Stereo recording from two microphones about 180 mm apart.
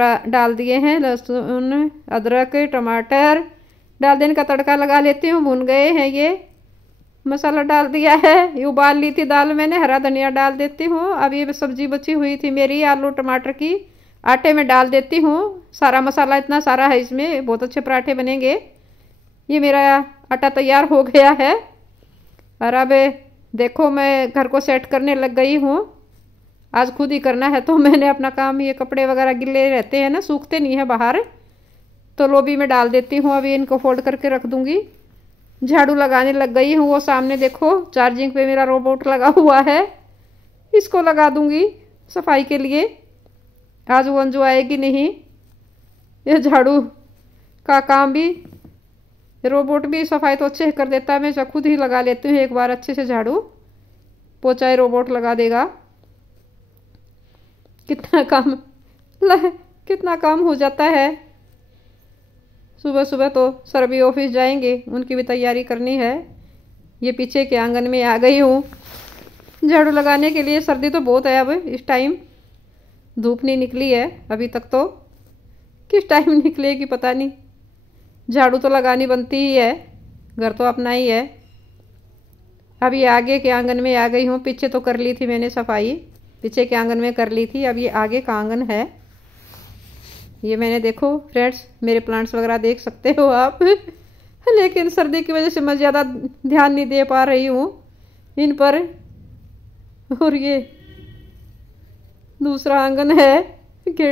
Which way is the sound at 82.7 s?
5° right (ahead or behind).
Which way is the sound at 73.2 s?
5° right (ahead or behind).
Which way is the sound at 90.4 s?
10° right (ahead or behind).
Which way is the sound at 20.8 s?
5° right (ahead or behind).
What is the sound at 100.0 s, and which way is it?
A woman's voice, 10° right (ahead or behind).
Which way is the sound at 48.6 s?
10° left (ahead or behind).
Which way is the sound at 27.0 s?
5° right (ahead or behind).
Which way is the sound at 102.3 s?
10° right (ahead or behind).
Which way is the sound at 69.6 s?
5° right (ahead or behind).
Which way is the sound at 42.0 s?
5° right (ahead or behind).